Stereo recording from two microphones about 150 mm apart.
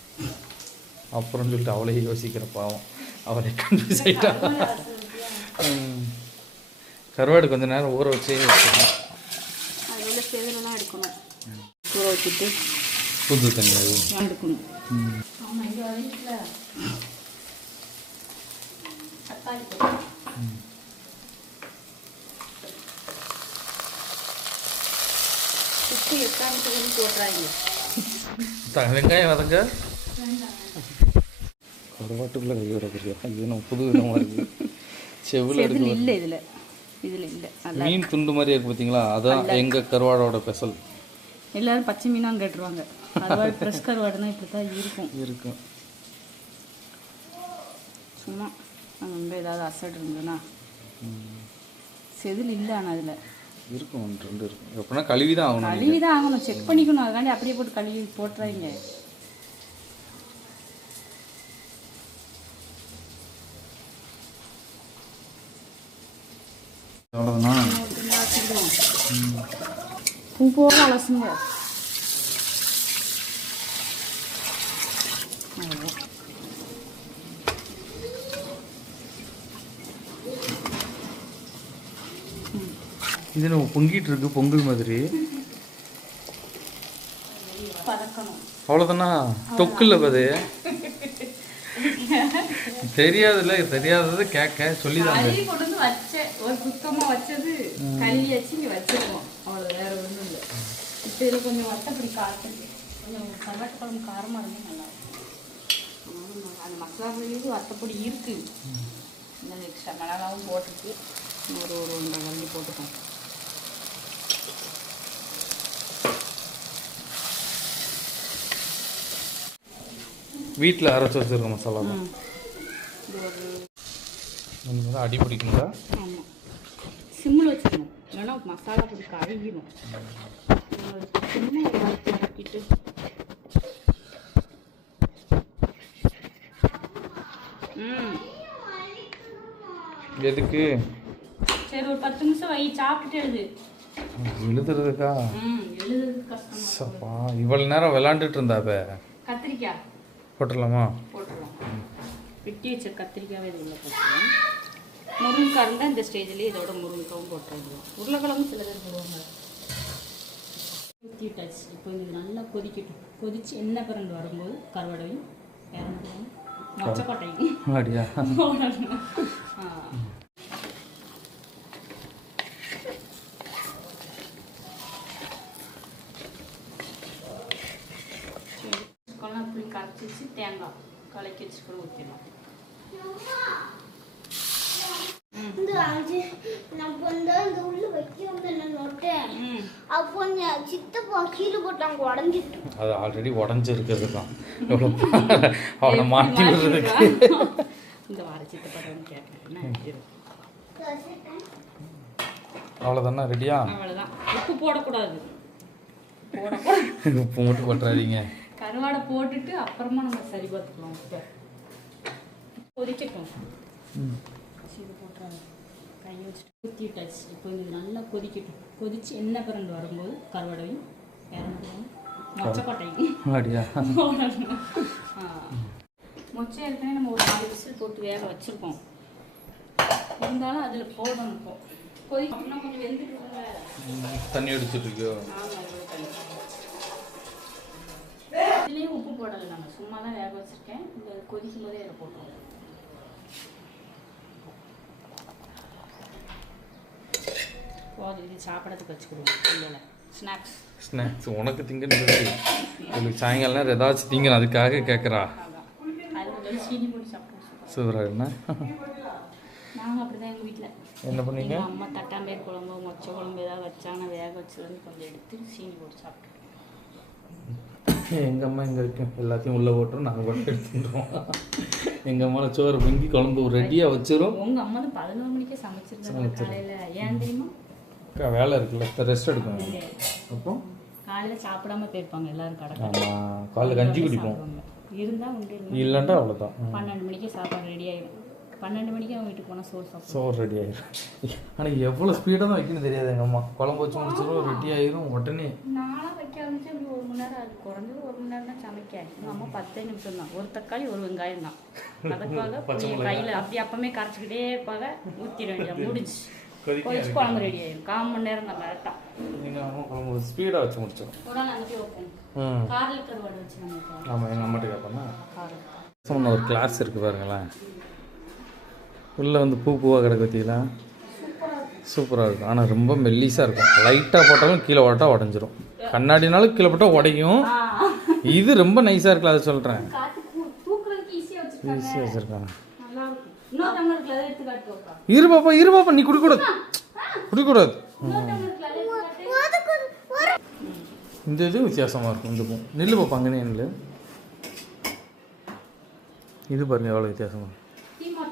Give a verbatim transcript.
அப்புறம் சொல்லிட்டு அவளையே யோசிக்கிற பாவம், அவளை கன்ஃபியூஸ் ஆகிட்டா. கருவாடு கொஞ்சம் நேரம் ஊற வச்சே வச்சுக்கணும், செவரெல்லாம் எடுக்கணும், ஊற வச்சுட்டு புது தண்ணி எடுக்கணும். வெங்காயம் வதங்க கருவாட்டுக்குள்ள கை விடக்கூடிய ஐயோ நம்ம புது விதமாக இருக்குது. செவில் எடுக்கல இல்லை, இதில் இதில் இல்லை, மீன் துண்டு மாதிரி இருக்குது பார்த்தீங்களா, அதான் எங்கள் கருவாடோட ஸ்பெஷல். எல்லோரும் பச்சை மீனாக கேட்டுருவாங்க, கருவாடு ஃப்ரெஷ் கருவாடுனா இப்படி தான் இருக்கும் இருக்கும் சும்மா அங்கே ஏதாவது அசடு இருந்ததுன்னா செதில் இல்லை. ஆனால் அதில் இருக்கும் ஒன்று ரெண்டு இருக்கும், எப்படின்னா கழுவி தான் ஆகணும், கழுவி தான் ஆகணும், செக் பண்ணிக்கணும். அதுக்காண்டி அப்படியே போட்டு கழுவி போட்டுறாங்க. அவ்வளோதானா? பூ போக அலசுங்க. இது நம்ம பொங்கிட்டு இருக்கு, பொங்கல் மாதிரி. அவ்வளோதானா? தொக்குல பது தெரியாதுல்ல, தெரியாதது கேட்க சொல்லிதாங்க. ஒரு சுத்தமாக வச்சது கழுவி வச்சு இங்கே வச்சுருக்கோம், அவ்வளோ வேறு ஒன்றும் இல்லை. இப்போ இதில் கொஞ்சம் வத்தப்படி காரத்துக்கு கொஞ்சம் கருவாட்டு குழம்பு காரமாக இருந்தால் நல்லாயிருக்கும். அந்த மசாலா பொடிக்கு வத்தப்பொடி இருக்குது, இன்னும் எக்ஸ்ட்ரா மிளகாவும் போட்டுட்டு ஒரு ஒரு ஒன்றரை கல்லி போட்டுக்கோங்க. வீட்டில் அரைச்சி வச்சுருக்க மசாலா தான் அடி பிடிக்குங்களா? ஆமாம், சிம்மில் வச்சுக்கணும், இல்லைன்னா மசாலா பொடி கழுகிடும். சின்ன வெங்காயத்தை இறக்கிட்டு ம் எதுக்கு? சரி ஒரு பத்து நிமிஷம் வை, சாப்பிட்டு எழுது. எழுதுறதுக்கா? ம் எழுதுறதுக்கு கஷ்டமா. இவ்வளோ நேரம் விளாண்டுட்டு இருந்தாப்ப கத்திரிக்காய் போட்டுடலாமா? போட்டுடலாம். வெட்டி வச்ச கத்திரிக்காவே இது உள்ள போட்டுருவோம். முருங்கைக்காய் இருந்தால் இந்த ஸ்டேஜ்லேயே இதோட முருங்கைக்காவும் போட்டுருவோம். உருளைக்கிழங்கும் சில பேர் போடுவாங்க. ஊற்றி விட்டாச்சு. இப்போ இது நல்லா கொதிக்கட்டும். கொதித்து எண்ணெய் பிறந்து வரும்போது கருவாடையும் இறந்துடும், மொச்சக்கொட்டையும் அப்படியா அப்படி கரைச்சி வச்சு தேங்காய் கலக்கி வச்சுக்கூட ஊற்றிடலாம். அது ஆல்ரெடி உடஞ்சி இருக்கிறது தான் அவனை மாட்டி விடுறதுக்கு அவ்வளோதானே ரெடியா? உப்பு போடக்கூடாது, உப்பு மட்டும் போட்டுறாதீங்க. கருவாடை போட்டுட்டு அப்புறமா நம்ம சரி பார்த்துக்கலாம். கொதிக்கட்டும். இது போட்டுறாங்க கையை வச்சுட்டு ஊற்றிட்டாச்சு. இப்போ இது நல்லா கொதிக்கட்டும். கொதிச்சு எண்ணெய் பிறண்டு வரும்போது கருவாடையும் இறந்துடும். மொச்சக்கொட்டையும் அப்படியா மொச்சை ஏற்கனவே நம்ம ஒரு நாலு விசில் போட்டு வேக வச்சுருக்கோம். இருந்தாலும் அதில் போடணும். இப்போ கொதிக்கணும்னா கொஞ்சம் வெந்துட்டு தண்ணி அடிச்சுட்ருக்கோ. இதுலேயும் உப்பு போடலை, நாங்கள் சும்மா தான் வேக வச்சுருக்கேன். இந்த கொதிக்கும் போதே அதில் போட்டோம். இது சாப்பிடறதுக்கு வச்சு கொடுங்க. ஸ்நாக்ஸ் ஸ்நாக்ஸ் உனக்கு திங்கன்னு உங்களுக்கு சாயங்காலம் நேரம் ஏதாச்சும் திங்கணும், அதுக்காக கேட்குறா. சூப்பராக என்ன நாங்கள் அப்படி தான் எங்கள் வீட்டில் என்ன பண்ணீங்க? அம்மா தட்டாம்பேர் குழம்பு மொச்சை குழம்பு ஏதாவது வச்சாங்கன்னா வேக வச்சுலேருந்து கொஞ்சம் எடுத்து சீனி போட்டு சாப்பிட்டோம். எங்கள் அம்மா இங்கே இருக்கேன் எல்லாத்தையும் உள்ளே போட்டுரும், நாங்கள் போட்டு எடுத்துக்கிறோம். எங்கள் அம்மாவில் சோறு பொங்கி குழம்பு ரெடியாக வச்சிரும். உங்கள் அம்மா தான் பதினோரு மணிக்கே சமைச்சிருக்காங்க காலையில். ஏன் தெரியுமா? வேலை இருக்குல்ல, ரெஸ்ட் எடுக்கணும். அப்புறம் காலையில் சாப்பிடாம போயிருப்பாங்க எல்லாரும் கடை. ஆமாம், காலையில் கஞ்சி குடிப்போம். இருந்தால் உண்டு, இல்லைண்டா அவ்வளோதான். பன்னெண்டு மணிக்கு சாப்பாடு ரெடி ஆகிடும். பன்னெண்டு மணிக்கு அவங்க வீட்டுக்கு போனால் சோறு சாப்பிடும். சோறு ரெடி ஆகிடும். ஆனால் எவ்வளோ ஸ்பீடாக தான் வைக்கணும் தெரியாது. எங்கள் அம்மா குழம்பு வச்சு முடிச்சிடும், ரெடி ஆகிடும் உடனே. நானும் வைக்க ஆரம்பிச்சு அப்படி ஒரு மணி நேரம் அது குறைஞ்சது ஒரு மணி நேரம் தான் சமைக்க. எங்கள் அம்மா பத்தே நிமிஷம் தான். ஒரு தக்காளி ஒரு வெங்காயம் தான். அதுக்காக கையில் அப்படி அப்பமே கரைச்சிக்கிட்டே இருப்பாங்க. ஊற்றிட வேண்டிய முடிச்சு கொதிச்சு குழம்பு ரெடி ஆகிடும். கால் மணி நேரம் தான் கரெக்டாக. எங்கள் அம்மா குழம்பு ஸ்பீடாக வச்சு முடிச்சிடும். ஒரு நாள் அனுப்பி வைப்போம். காரில் கருவாடு வச்சு நம்ம. ஆமாம், எங்கள் அம்மாட்ட கேட்போம்னா காரம் ஒரு கிளாஸ் இருக்குது பாருங்களேன். உள்ளே வந்து பூ பூவாக கிடக்கு வச்சிக்கலாம். சூப்பராக இருக்கும். ஆனால் ரொம்ப மெல்லிஸாக இருக்கும். லைட்டாக போட்டாலும் கீழே போட்டால் உடஞ்சிரும். கண்ணாடினாலும் கீழே போட்டால் உடையும். இது ரொம்ப நைஸாக இருக்குல்ல, அதை சொல்கிறேன். ஈஸியாக வச்சுருக்காங்க. இரு பாப்பா இரு பாப்பா நீ குடிக்கூடாது குடிக்கூடாது. இந்த இது வித்தியாசமாக இருக்கும். இந்த பூ நெல்லு பாப்பா அங்கே நெல் இது பாருங்க எவ்வளோ வித்தியாசமாக.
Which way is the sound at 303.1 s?
Centre (ahead or behind).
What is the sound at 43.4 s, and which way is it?
Speech, 35° right (ahead or behind).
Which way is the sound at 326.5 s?
40° right (ahead or behind).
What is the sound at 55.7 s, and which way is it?
A woman's voice, 20° right (ahead or behind).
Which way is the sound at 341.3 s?
25° right (ahead or behind).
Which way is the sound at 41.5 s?
25° right (ahead or behind).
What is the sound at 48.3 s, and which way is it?
Speech, 10° right (ahead or behind).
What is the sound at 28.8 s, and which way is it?
Speech, 25° right (ahead or behind).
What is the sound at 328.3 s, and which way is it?
A man's voice, 35° right (ahead or behind).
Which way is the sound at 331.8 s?
Centre (ahead or behind).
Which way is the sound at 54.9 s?
5° right (ahead or behind).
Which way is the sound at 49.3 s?
20° right (ahead or behind).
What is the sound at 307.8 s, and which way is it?
A woman's voice, centre (ahead or behind).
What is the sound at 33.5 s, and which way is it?
Speech, 5° right (ahead or behind).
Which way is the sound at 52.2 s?
20° right (ahead or behind).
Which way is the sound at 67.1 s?
Centre (ahead or behind).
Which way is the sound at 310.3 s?
15° right (ahead or behind).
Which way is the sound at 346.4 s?
20° right (ahead or behind).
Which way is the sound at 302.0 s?
70° right (ahead or behind).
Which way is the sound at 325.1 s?
20° right (ahead or behind).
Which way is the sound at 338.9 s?
Centre (ahead or behind).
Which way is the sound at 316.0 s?
25° right (ahead or behind).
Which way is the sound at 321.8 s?
25° right (ahead or behind).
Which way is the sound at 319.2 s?
25° right (ahead or behind).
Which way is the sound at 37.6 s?
10° right (ahead or behind).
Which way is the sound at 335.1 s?
25° right (ahead or behind).